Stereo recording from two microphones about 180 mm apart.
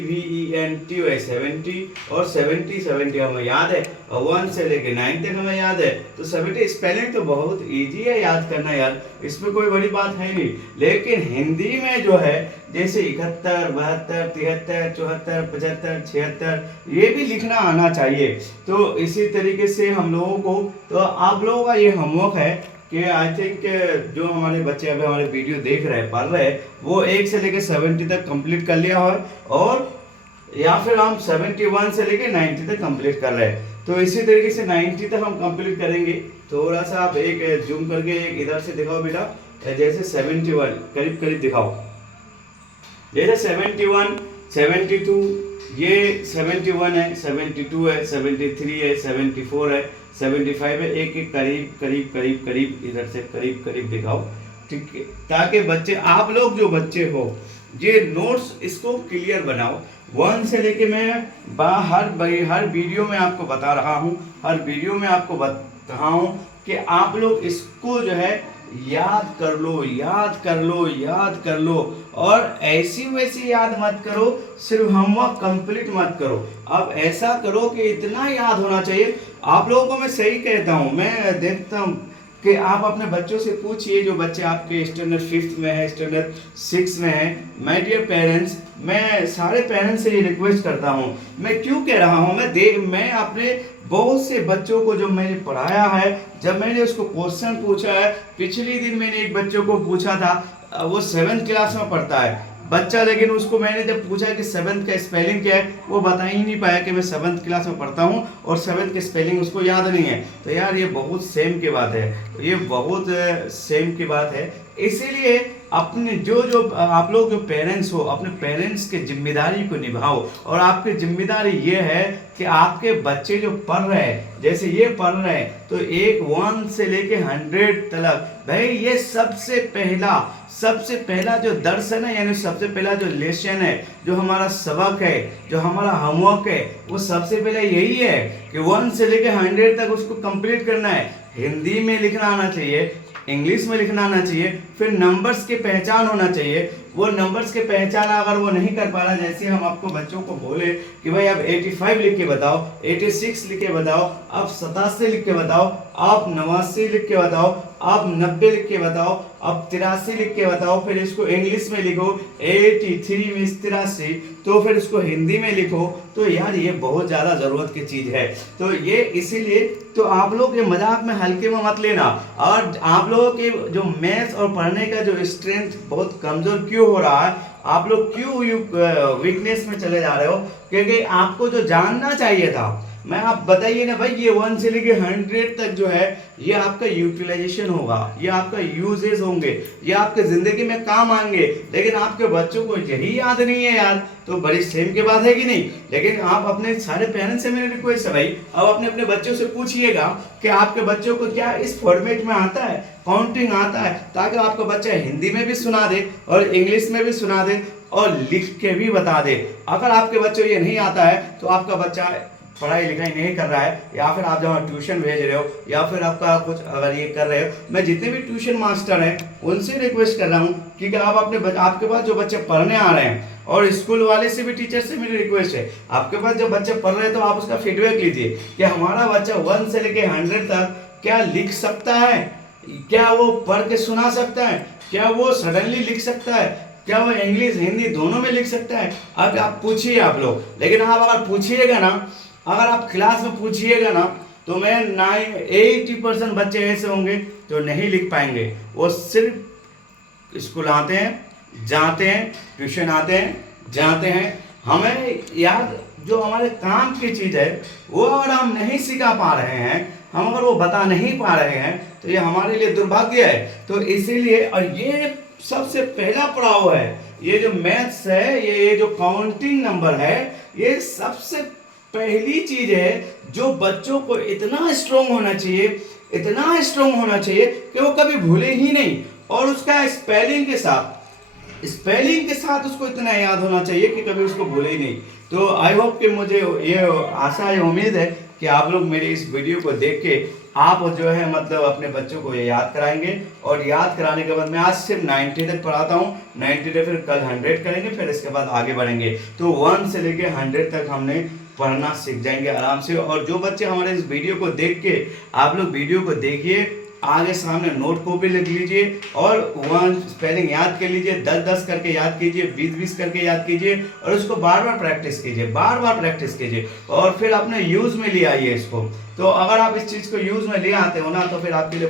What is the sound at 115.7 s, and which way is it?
A man's voice, 20° left (ahead or behind).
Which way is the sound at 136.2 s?
10° left (ahead or behind).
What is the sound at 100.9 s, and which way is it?
Speech, 30° left (ahead or behind).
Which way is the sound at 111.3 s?
15° left (ahead or behind).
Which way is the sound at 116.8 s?
5° left (ahead or behind).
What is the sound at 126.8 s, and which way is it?
Speech, 10° left (ahead or behind).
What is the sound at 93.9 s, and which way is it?
Speech, 30° right (ahead or behind).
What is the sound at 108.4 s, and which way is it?
Speech, 20° left (ahead or behind).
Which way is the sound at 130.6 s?
5° left (ahead or behind).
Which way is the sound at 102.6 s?
10° left (ahead or behind).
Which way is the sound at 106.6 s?
Centre (ahead or behind).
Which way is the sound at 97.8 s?
30° left (ahead or behind).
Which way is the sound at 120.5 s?
10° left (ahead or behind).